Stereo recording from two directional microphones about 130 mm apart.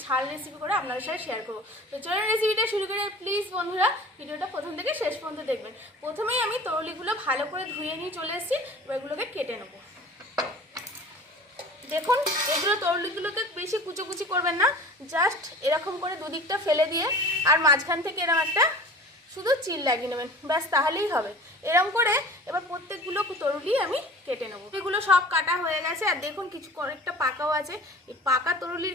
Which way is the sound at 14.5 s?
25° right (ahead or behind).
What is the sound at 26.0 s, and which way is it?
Speech, 25° right (ahead or behind).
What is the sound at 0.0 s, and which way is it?
A woman's voice, 10° right (ahead or behind).